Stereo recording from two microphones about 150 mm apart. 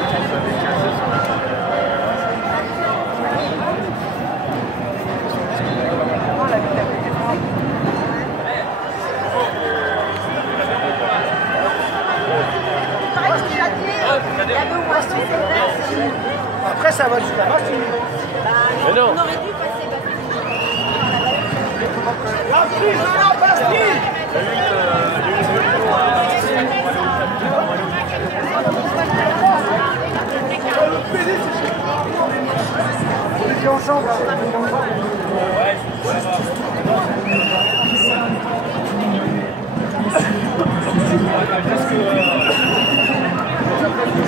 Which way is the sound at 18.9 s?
55° right (ahead or behind).